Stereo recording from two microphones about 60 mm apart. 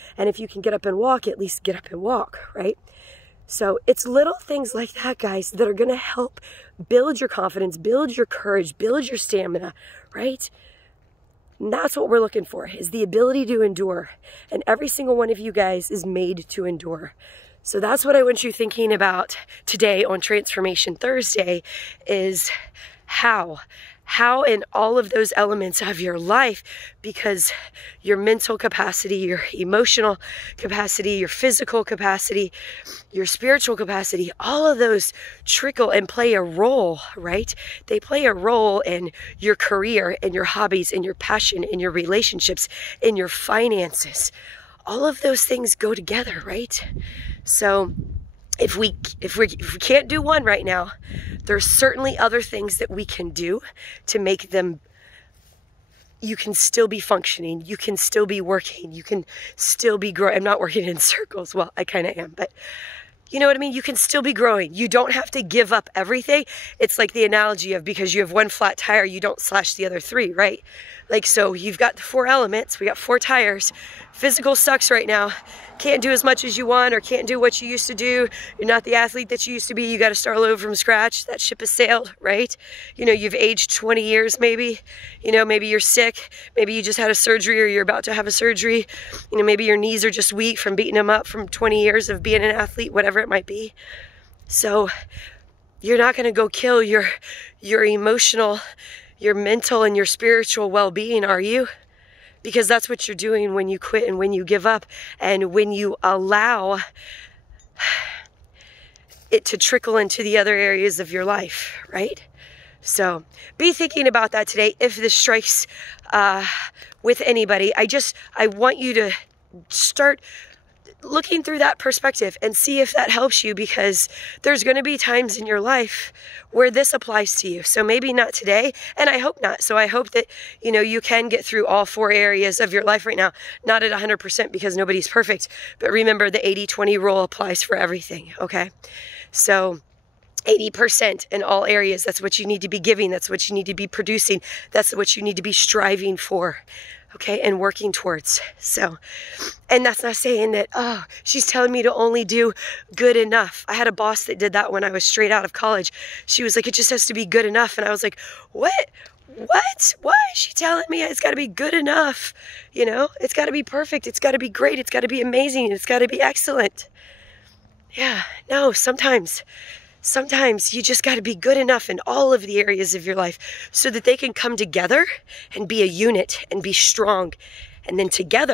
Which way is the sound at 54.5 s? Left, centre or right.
Right.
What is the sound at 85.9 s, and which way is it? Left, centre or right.
Speech, right.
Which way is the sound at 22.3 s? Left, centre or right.
Right.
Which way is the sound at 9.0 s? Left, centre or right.
Right.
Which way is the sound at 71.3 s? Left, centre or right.
Right.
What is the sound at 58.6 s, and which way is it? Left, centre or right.
Speech, right.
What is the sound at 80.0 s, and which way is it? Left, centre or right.
Speech, right.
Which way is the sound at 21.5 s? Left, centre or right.
Right.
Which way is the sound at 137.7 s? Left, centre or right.
Centre.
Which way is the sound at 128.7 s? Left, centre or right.
Right.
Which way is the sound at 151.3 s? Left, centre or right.
Right.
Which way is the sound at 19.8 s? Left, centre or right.
Right.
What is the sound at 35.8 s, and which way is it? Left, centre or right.
Speech, centre.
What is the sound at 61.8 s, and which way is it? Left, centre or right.
Speech, right.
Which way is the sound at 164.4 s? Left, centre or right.
Right.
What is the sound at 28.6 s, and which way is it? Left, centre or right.
Speech, right.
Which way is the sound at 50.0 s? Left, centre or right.
Right.